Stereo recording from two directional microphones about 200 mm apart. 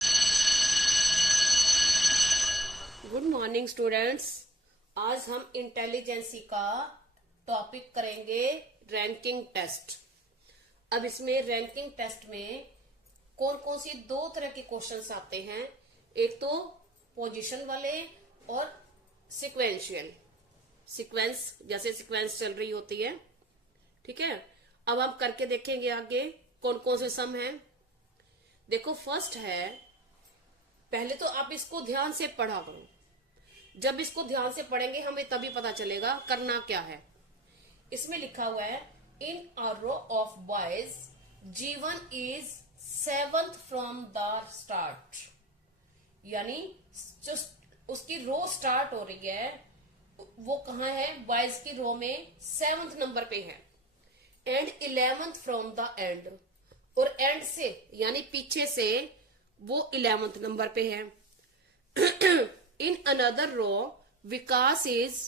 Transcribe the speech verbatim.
Good morning students, आज हम intelligence का टॉपिक करेंगे रैंकिंग टेस्ट। अब इसमें रैंकिंग टेस्ट में कौन कौन सी दो तरह के क्वेश्चंस आते हैं, एक तो पोजीशन वाले और सिक्वेंशियल, सीक्वेंस जैसे सीक्वेंस चल रही होती है, ठीक है। अब हम करके देखेंगे आगे कौन कौन से सम हैं। देखो फर्स्ट है, पहले तो आप इसको ध्यान से पढ़ा करो, जब इसको ध्यान से पढ़ेंगे हमें तभी पता चलेगा करना क्या है। इसमें लिखा हुआ है इन अ रो ऑफ बॉयज जीवन is seventh from the start, यानी जो उसकी रो स्टार्ट हो रही है वो कहाँ है, बॉयज की रो में सेवंथ नंबर पे है, and eleventh from the end, और एंड से यानी पीछे से वो इलेवेंथ नंबर पे है। In another row, Vikas is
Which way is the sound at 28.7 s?
55° right (ahead or behind).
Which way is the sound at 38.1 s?
45° right (ahead or behind).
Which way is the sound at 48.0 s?
45° right (ahead or behind).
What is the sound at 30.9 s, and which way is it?
A woman's voice, 45° right (ahead or behind).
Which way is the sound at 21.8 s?
55° right (ahead or behind).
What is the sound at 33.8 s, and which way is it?
A woman's voice, 50° right (ahead or behind).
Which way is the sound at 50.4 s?
40° right (ahead or behind).